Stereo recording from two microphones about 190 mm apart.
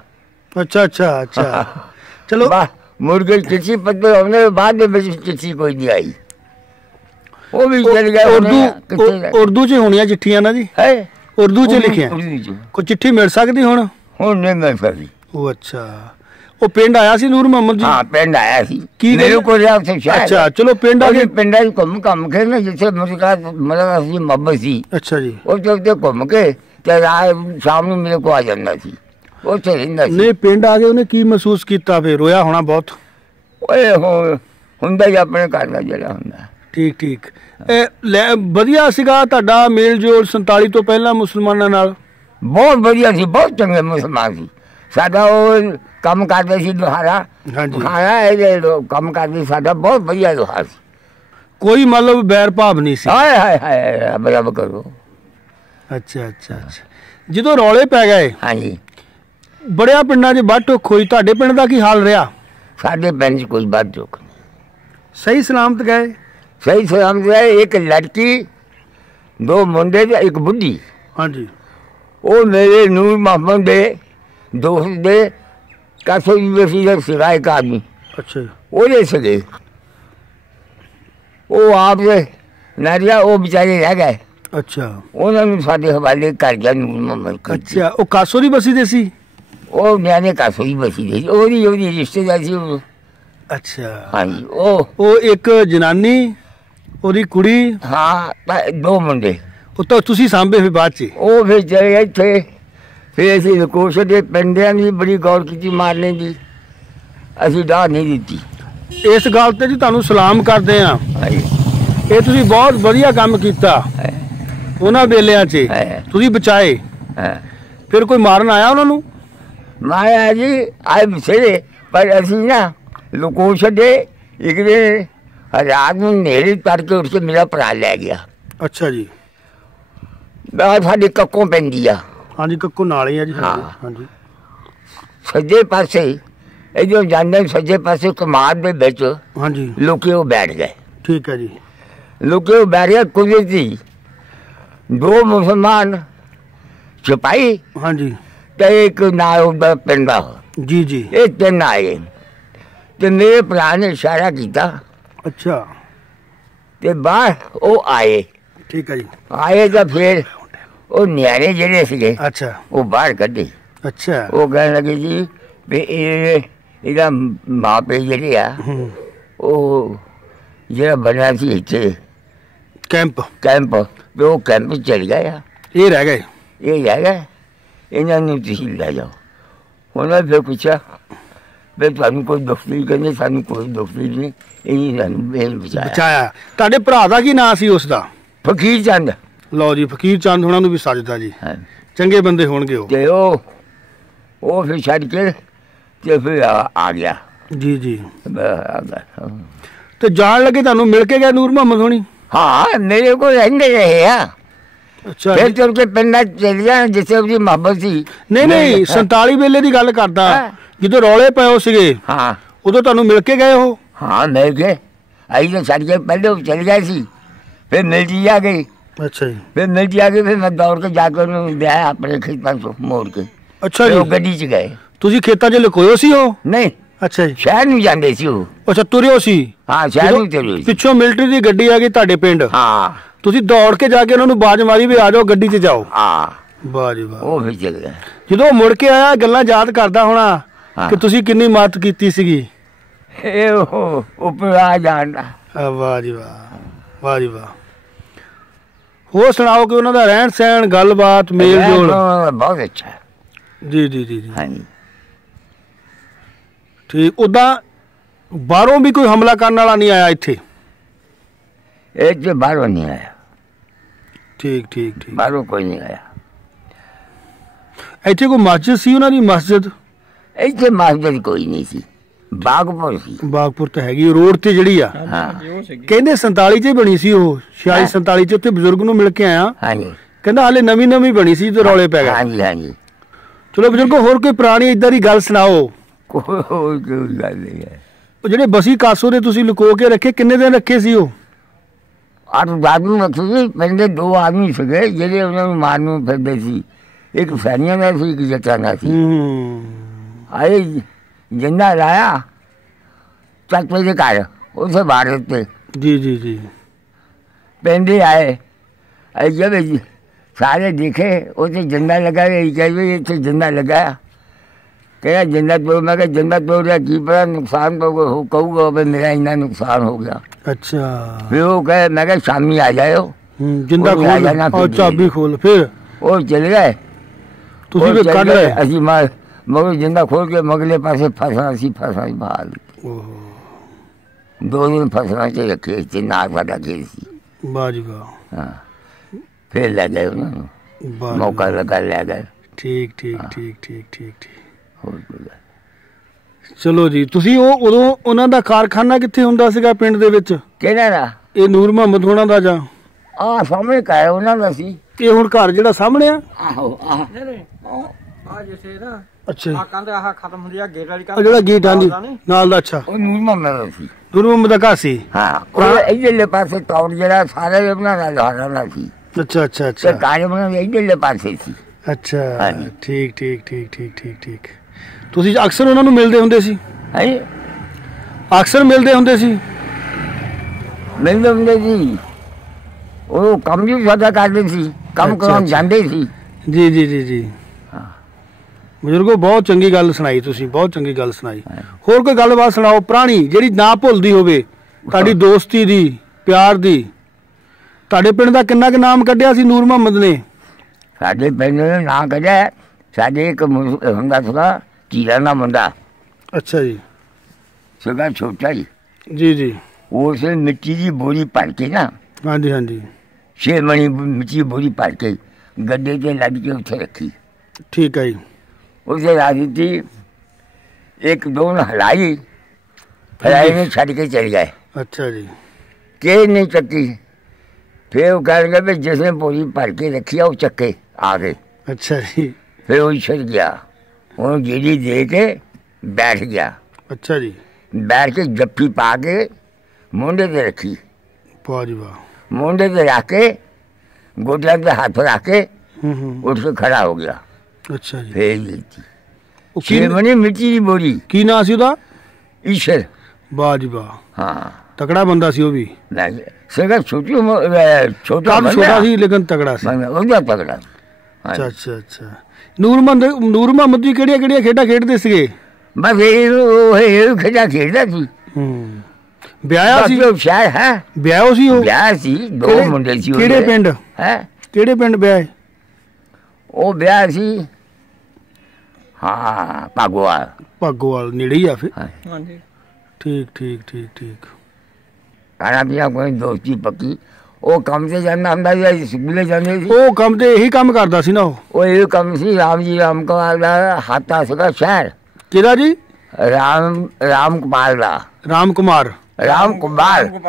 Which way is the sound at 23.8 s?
5° right (ahead or behind).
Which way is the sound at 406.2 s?
5° left (ahead or behind).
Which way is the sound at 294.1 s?
10° left (ahead or behind).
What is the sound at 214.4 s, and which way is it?
A man's voice, 5° right (ahead or behind).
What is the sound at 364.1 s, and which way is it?
Speech, 5° left (ahead or behind).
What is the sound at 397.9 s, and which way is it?
A man's voice, 5° right (ahead or behind).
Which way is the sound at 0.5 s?
5° right (ahead or behind).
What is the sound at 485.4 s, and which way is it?
A man's voice, 5° right (ahead or behind).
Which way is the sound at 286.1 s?
5° right (ahead or behind).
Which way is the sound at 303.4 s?
5° right (ahead or behind).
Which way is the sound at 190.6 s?
Centre (ahead or behind).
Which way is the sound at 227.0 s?
Centre (ahead or behind).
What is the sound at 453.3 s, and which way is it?
Speech, 5° right (ahead or behind).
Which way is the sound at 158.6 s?
15° right (ahead or behind).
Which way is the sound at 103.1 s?
5° right (ahead or behind).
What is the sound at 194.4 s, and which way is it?
A man's voice, 5° right (ahead or behind).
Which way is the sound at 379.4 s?
50° left (ahead or behind).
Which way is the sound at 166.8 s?
10° right (ahead or behind).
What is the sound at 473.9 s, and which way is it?
Speech, 5° right (ahead or behind).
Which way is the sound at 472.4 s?
10° left (ahead or behind).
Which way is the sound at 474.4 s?
5° left (ahead or behind).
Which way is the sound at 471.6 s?
5° right (ahead or behind).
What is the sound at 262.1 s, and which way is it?
Speech, 5° right (ahead or behind).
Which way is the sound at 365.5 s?
5° left (ahead or behind).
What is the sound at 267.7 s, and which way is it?
Speech, 5° right (ahead or behind).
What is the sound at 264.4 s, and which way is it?
Speech, 5° right (ahead or behind).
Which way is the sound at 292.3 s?
5° right (ahead or behind).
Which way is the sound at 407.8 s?
Centre (ahead or behind).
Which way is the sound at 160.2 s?
15° right (ahead or behind).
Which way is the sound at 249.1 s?
5° right (ahead or behind).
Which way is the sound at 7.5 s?
Centre (ahead or behind).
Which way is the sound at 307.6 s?
10° right (ahead or behind).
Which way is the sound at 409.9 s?
5° right (ahead or behind).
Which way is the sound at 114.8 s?
10° right (ahead or behind).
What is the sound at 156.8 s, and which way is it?
A man's voice, 5° right (ahead or behind).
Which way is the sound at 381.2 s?
5° right (ahead or behind).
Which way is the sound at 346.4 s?
Centre (ahead or behind).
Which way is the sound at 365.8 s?
10° right (ahead or behind).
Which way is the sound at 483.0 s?
5° right (ahead or behind).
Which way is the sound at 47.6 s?
5° right (ahead or behind).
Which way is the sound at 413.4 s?
5° right (ahead or behind).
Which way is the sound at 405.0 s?
5° right (ahead or behind).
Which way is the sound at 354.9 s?
5° left (ahead or behind).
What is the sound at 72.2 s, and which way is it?
A man's voice, centre (ahead or behind).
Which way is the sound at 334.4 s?
5° right (ahead or behind).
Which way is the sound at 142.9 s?
5° right (ahead or behind).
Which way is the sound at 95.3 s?
5° right (ahead or behind).